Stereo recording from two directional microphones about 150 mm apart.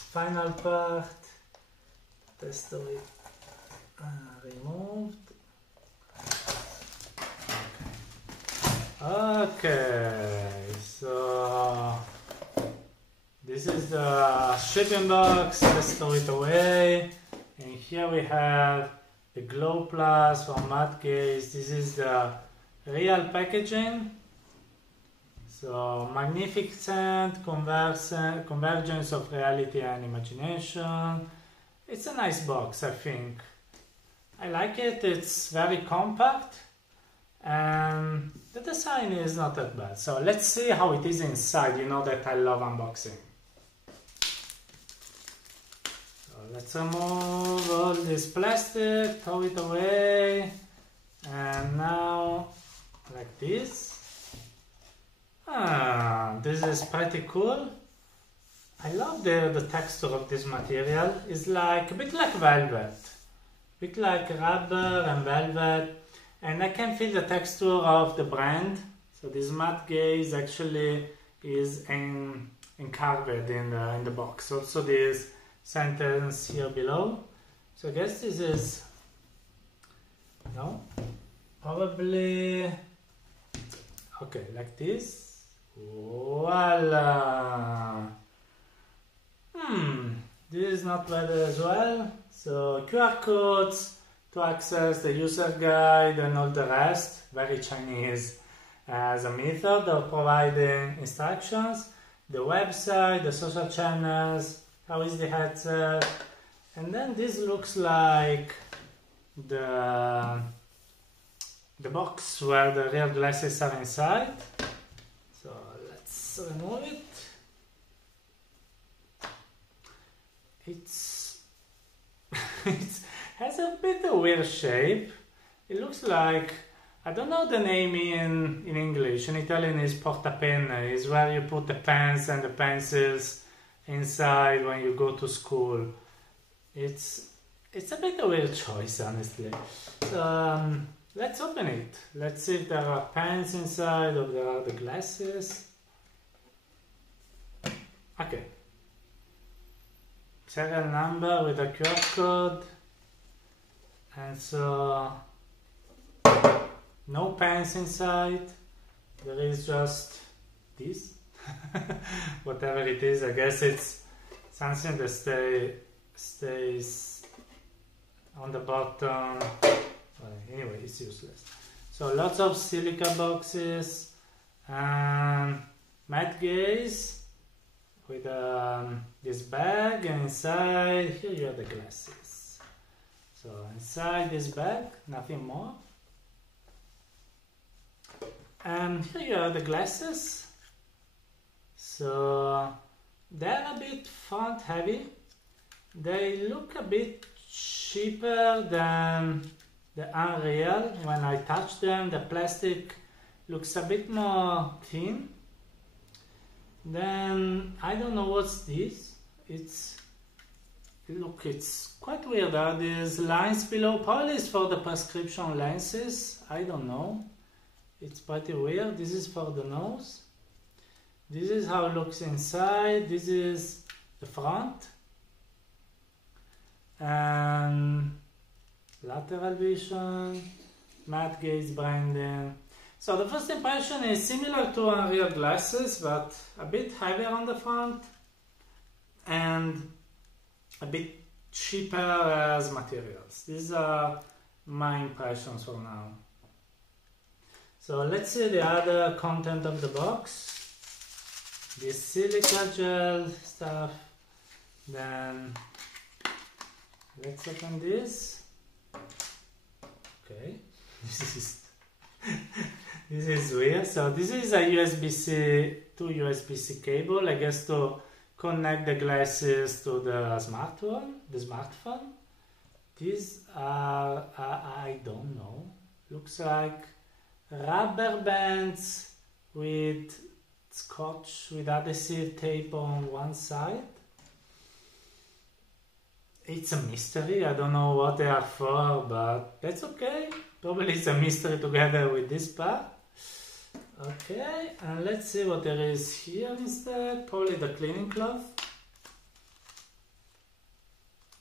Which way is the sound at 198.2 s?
10° left (ahead or behind).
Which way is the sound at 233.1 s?
10° left (ahead or behind).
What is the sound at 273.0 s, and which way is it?
Speech, centre (ahead or behind).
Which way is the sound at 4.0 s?
15° left (ahead or behind).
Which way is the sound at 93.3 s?
25° left (ahead or behind).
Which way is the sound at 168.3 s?
10° left (ahead or behind).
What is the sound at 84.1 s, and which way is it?
Speech, 10° left (ahead or behind).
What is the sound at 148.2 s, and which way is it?
Speech, 10° left (ahead or behind).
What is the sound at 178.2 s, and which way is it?
Speech, 10° left (ahead or behind).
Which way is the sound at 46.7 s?
5° left (ahead or behind).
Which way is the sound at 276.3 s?
15° left (ahead or behind).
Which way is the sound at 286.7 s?
5° left (ahead or behind).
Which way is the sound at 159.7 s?
25° left (ahead or behind).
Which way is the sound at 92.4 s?
20° left (ahead or behind).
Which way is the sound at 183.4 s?
10° left (ahead or behind).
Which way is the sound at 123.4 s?
15° left (ahead or behind).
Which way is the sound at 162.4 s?
10° left (ahead or behind).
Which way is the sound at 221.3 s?
5° left (ahead or behind).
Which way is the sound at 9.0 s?
15° left (ahead or behind).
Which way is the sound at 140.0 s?
10° left (ahead or behind).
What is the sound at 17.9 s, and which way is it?
Speech, 15° left (ahead or behind).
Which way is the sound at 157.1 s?
15° left (ahead or behind).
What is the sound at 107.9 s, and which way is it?
Speech, 5° left (ahead or behind).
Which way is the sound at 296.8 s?
15° left (ahead or behind).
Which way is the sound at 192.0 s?
10° left (ahead or behind).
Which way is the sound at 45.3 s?
10° left (ahead or behind).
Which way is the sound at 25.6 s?
10° left (ahead or behind).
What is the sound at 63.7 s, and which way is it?
Speech, centre (ahead or behind).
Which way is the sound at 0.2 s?
30° left (ahead or behind).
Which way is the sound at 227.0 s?
20° left (ahead or behind).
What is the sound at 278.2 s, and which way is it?
Speech, 15° left (ahead or behind).